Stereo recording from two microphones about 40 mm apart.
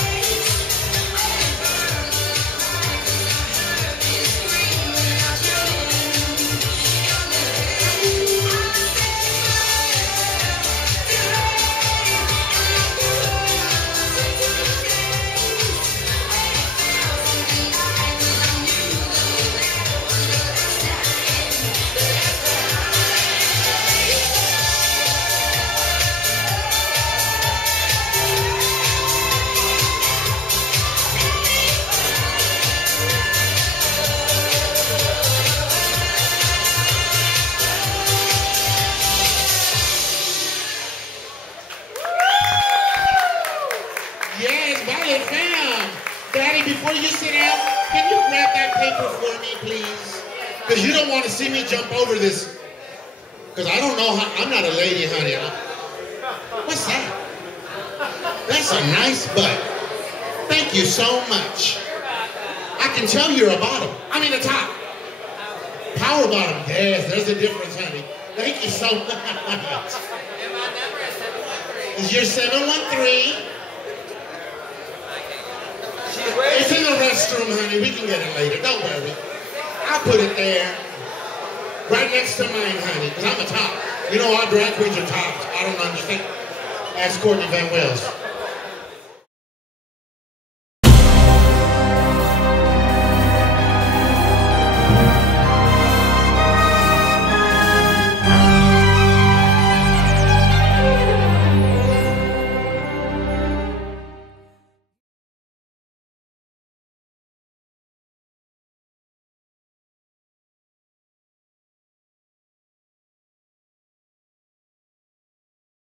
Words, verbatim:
Daddy, before you sit down, can you grab that paper for me, please? Because you don't want to see me jump over this. Because I don't know how, I'm not a lady, honey. What's that? That's a nice butt. Thank you so much. I can tell you're a bottom. I mean a top. Power bottom. Yes, there's a difference, honey. Thank you so much. And my number is seven one three. Is your seven one three? It's in the restroom, honey. We can get it later. Don't worry. I'll put it there. Right next to mine, honey. Because I'm a top. You know, our drag queens are tops. I don't understand. Ask Courtney Van Wells.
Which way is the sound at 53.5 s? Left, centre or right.
Centre.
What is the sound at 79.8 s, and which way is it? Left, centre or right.
A man's voice, centre.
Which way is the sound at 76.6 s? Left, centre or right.
Left.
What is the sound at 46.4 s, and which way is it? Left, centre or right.
Speech, right.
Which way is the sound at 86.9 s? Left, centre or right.
Centre.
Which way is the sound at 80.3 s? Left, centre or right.
Left.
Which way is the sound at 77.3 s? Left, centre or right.
Left.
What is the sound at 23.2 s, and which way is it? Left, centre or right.
Music, centre.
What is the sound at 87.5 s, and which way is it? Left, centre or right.
A man's voice, centre.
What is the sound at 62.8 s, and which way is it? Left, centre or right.
A man's voice, centre.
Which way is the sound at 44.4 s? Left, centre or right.
Centre.